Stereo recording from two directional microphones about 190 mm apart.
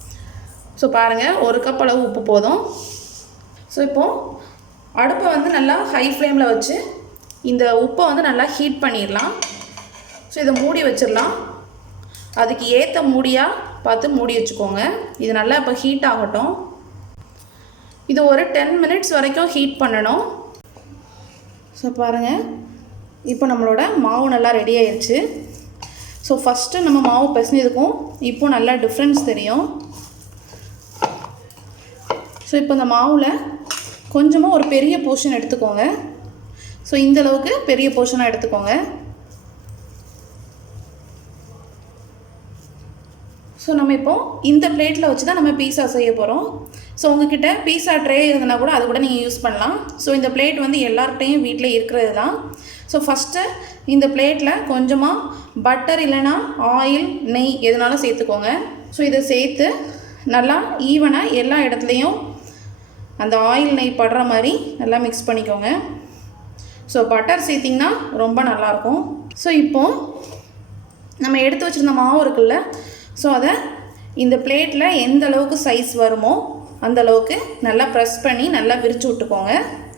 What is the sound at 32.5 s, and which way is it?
A woman's voice, 45° right (ahead or behind).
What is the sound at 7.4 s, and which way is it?
A woman's voice, 50° right (ahead or behind).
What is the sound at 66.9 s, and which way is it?
A woman's voice, 50° right (ahead or behind).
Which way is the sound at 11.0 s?
55° right (ahead or behind).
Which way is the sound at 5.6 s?
55° right (ahead or behind).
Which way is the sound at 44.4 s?
45° right (ahead or behind).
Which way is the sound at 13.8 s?
50° right (ahead or behind).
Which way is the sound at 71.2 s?
45° right (ahead or behind).